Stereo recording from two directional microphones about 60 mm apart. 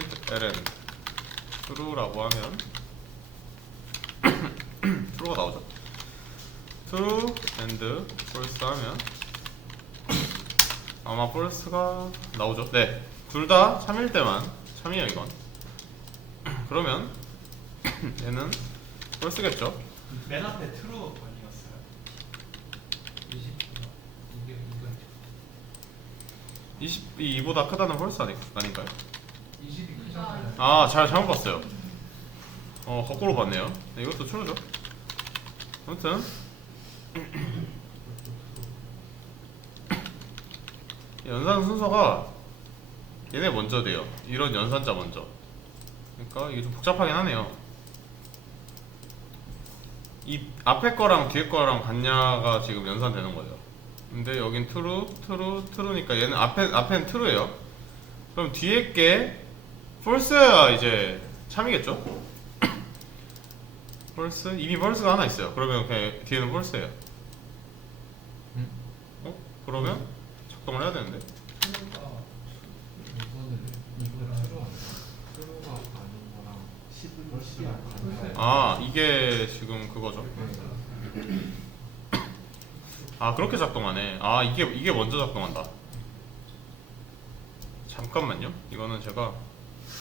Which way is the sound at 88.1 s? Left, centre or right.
Centre.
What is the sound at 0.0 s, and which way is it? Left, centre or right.
Typing, left.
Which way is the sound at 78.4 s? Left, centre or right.
Left.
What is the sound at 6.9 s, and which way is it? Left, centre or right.
Speech, left.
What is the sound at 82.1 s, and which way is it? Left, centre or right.
Cough, left.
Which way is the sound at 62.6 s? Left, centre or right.
Left.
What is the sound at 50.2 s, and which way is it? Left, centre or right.
Speech, left.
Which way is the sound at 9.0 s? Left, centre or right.
Centre.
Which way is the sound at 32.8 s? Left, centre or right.
Left.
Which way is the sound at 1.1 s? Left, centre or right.
Left.